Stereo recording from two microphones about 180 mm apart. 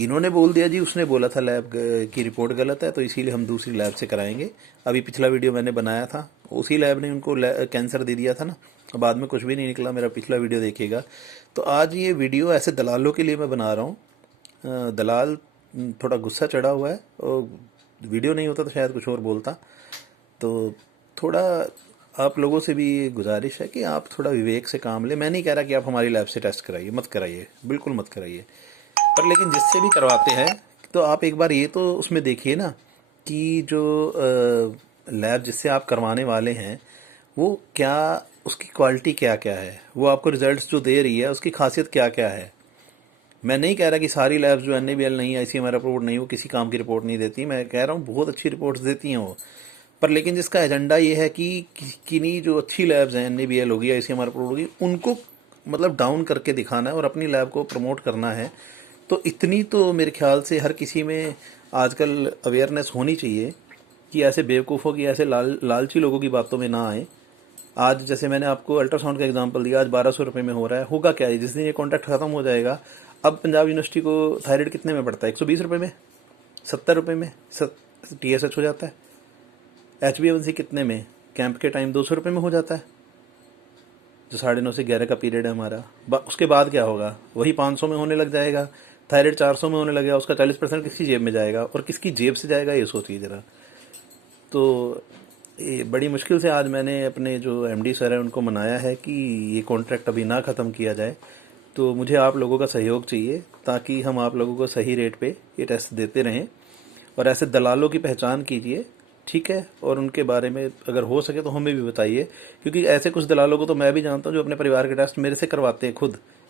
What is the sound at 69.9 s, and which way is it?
Speech, 10° right (ahead or behind).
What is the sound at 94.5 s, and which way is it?
Speech, 10° right (ahead or behind).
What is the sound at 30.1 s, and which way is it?
Speech, 15° right (ahead or behind).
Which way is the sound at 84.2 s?
10° right (ahead or behind).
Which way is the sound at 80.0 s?
10° right (ahead or behind).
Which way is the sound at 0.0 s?
15° right (ahead or behind).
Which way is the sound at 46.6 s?
10° right (ahead or behind).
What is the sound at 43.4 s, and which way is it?
Speech, 15° right (ahead or behind).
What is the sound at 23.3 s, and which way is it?
Speech, 15° right (ahead or behind).